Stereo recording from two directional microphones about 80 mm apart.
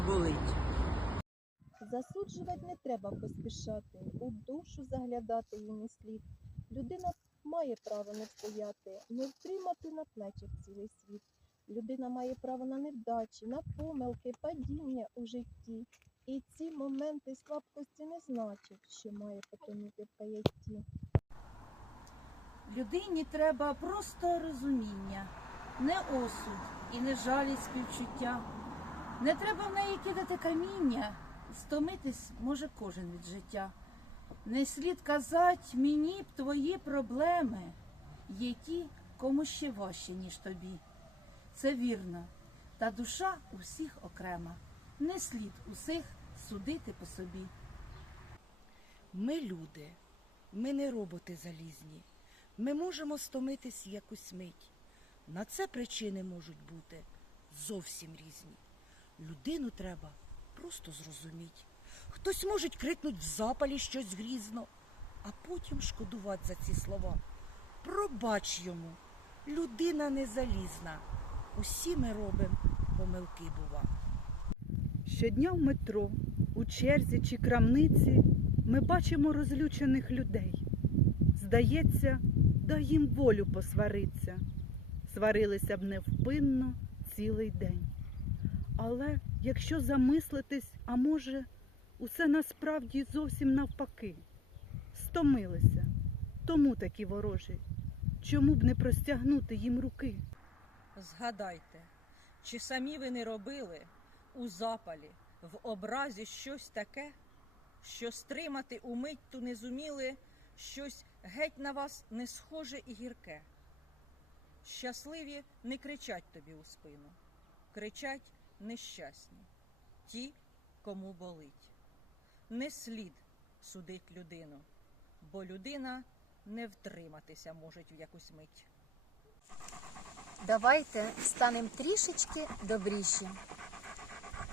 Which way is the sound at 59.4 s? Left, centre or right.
Centre.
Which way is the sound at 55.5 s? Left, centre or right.
Centre.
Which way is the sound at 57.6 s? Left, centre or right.
Centre.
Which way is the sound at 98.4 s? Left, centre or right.
Centre.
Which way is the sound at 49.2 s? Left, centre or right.
Centre.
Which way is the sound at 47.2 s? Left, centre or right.
Right.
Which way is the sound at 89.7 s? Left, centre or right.
Centre.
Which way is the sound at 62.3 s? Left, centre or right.
Centre.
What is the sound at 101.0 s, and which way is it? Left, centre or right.
Speech, right.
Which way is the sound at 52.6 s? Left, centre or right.
Centre.